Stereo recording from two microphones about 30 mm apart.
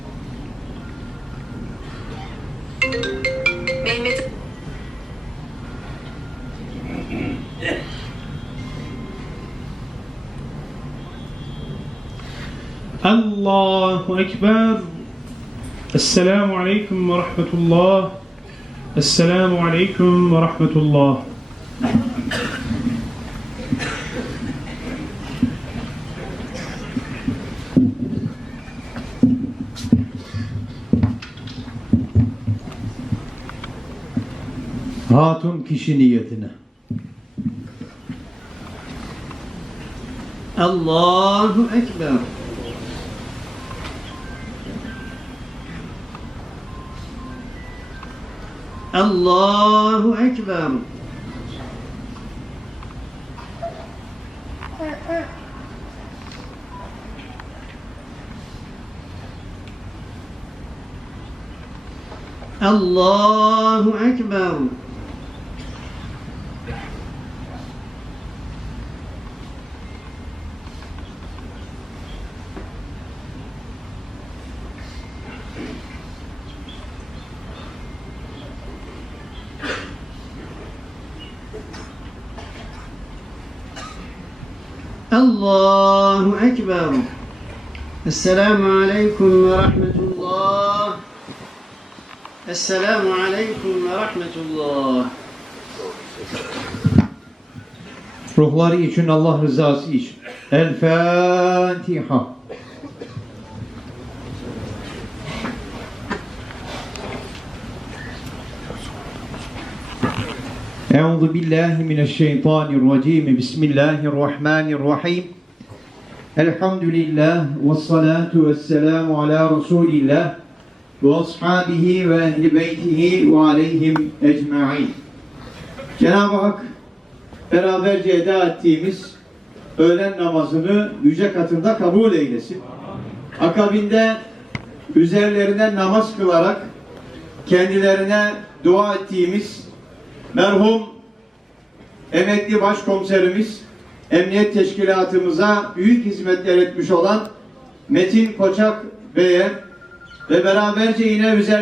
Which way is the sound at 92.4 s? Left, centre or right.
Centre.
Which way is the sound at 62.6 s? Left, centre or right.
Centre.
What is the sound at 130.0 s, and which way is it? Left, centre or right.
A man's voice, centre.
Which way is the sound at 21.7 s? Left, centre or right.
Centre.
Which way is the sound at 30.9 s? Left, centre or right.
Centre.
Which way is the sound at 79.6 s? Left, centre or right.
Centre.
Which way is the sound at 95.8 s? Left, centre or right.
Centre.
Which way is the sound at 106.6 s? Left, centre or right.
Centre.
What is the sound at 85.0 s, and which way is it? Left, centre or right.
Speech, centre.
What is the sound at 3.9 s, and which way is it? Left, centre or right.
Music, centre.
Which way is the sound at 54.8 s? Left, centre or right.
Centre.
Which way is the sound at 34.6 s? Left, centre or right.
Centre.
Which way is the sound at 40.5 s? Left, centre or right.
Centre.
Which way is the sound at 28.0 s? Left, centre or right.
Centre.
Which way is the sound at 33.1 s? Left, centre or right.
Centre.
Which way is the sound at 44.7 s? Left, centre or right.
Centre.